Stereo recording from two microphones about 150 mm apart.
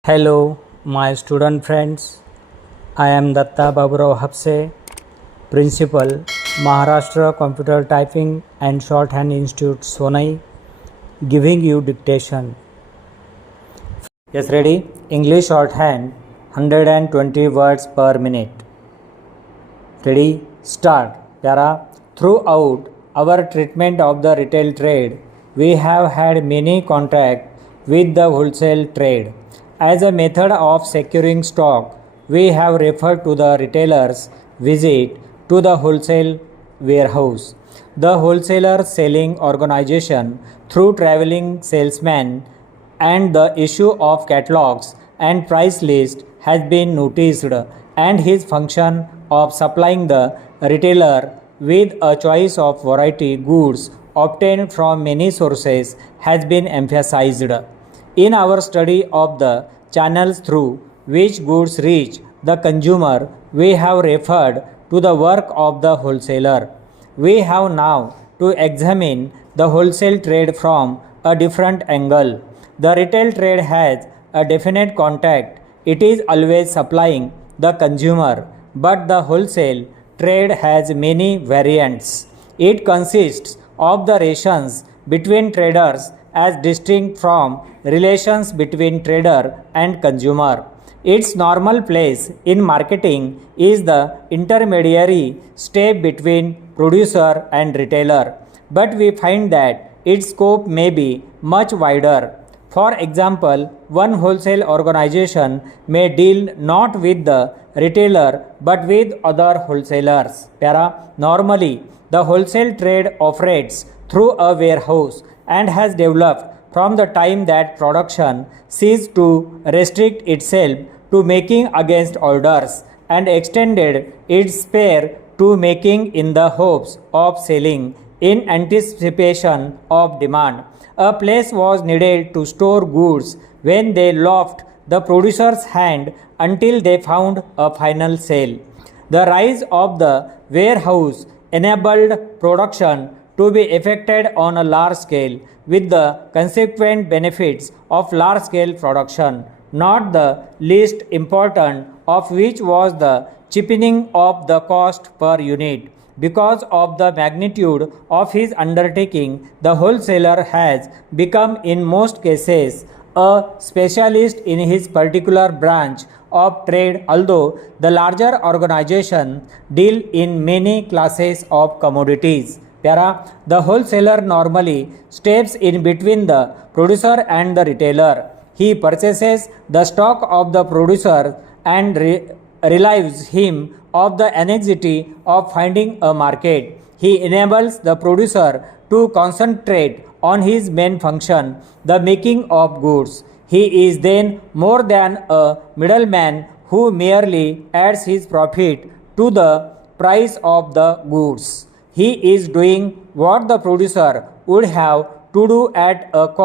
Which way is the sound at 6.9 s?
15° right (ahead or behind).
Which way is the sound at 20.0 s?
20° right (ahead or behind).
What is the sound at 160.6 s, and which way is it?
Speech, 40° right (ahead or behind).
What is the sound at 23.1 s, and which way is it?
Speech, 30° right (ahead or behind).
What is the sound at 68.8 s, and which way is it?
Speech, 40° right (ahead or behind).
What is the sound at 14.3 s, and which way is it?
Speech, 10° right (ahead or behind).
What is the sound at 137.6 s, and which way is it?
Speech, 40° right (ahead or behind).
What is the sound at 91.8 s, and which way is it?
Speech, 35° right (ahead or behind).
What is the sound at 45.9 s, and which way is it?
A man's voice, 35° right (ahead or behind).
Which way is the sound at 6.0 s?
Centre (ahead or behind).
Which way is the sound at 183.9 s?
40° right (ahead or behind).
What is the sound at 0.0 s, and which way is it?
A man's voice, 25° right (ahead or behind).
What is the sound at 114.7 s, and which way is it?
A woman's voice, 40° right (ahead or behind).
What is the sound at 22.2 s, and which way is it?
Speech, 35° right (ahead or behind).